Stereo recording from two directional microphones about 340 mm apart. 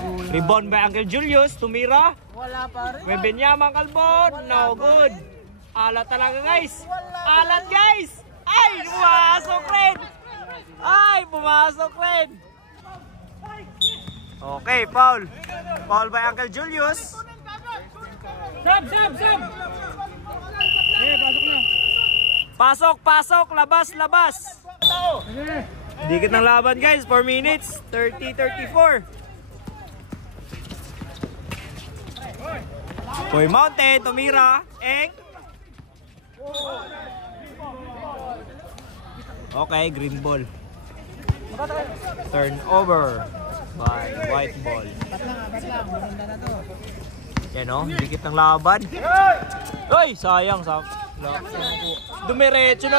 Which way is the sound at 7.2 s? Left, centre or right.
Right.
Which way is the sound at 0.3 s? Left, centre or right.
Centre.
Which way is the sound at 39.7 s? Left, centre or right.
Centre.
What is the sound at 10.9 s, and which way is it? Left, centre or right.
Speech, centre.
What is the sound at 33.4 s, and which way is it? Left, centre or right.
Speech, centre.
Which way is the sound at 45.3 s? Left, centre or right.
Left.